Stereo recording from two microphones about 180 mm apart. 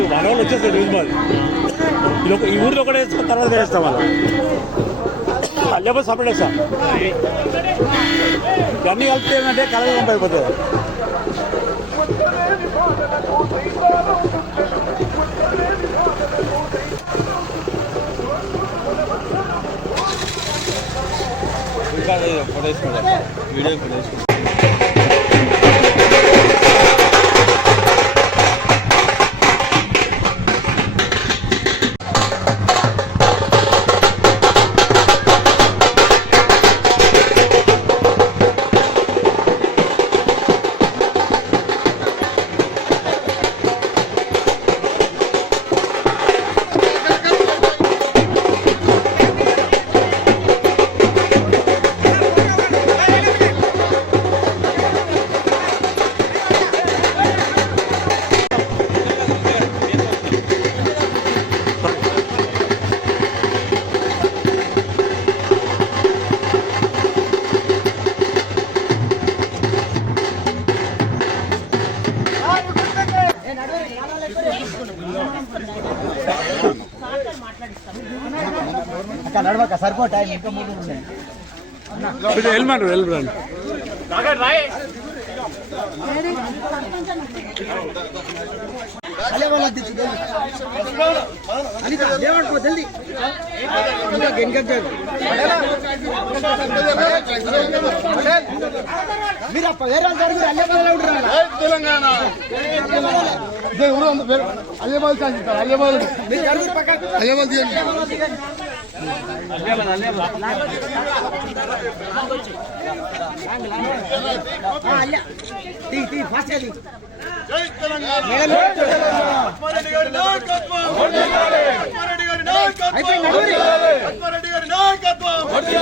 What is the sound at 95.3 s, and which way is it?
Speech, 10° right (ahead or behind).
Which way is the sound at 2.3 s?
35° left (ahead or behind).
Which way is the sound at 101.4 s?
10° left (ahead or behind).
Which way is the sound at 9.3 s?
20° left (ahead or behind).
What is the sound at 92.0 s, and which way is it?
Speech, 80° right.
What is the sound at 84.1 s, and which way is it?
Speech, 10° right (ahead or behind).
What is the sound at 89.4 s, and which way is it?
Speech, 45° right (ahead or behind).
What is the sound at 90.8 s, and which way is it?
Speech, 20° left (ahead or behind).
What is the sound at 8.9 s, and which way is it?
Speech, 30° left (ahead or behind).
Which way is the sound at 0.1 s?
45° left (ahead or behind).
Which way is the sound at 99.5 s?
35° right (ahead or behind).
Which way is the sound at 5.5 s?
30° left (ahead or behind).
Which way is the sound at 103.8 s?
35° right (ahead or behind).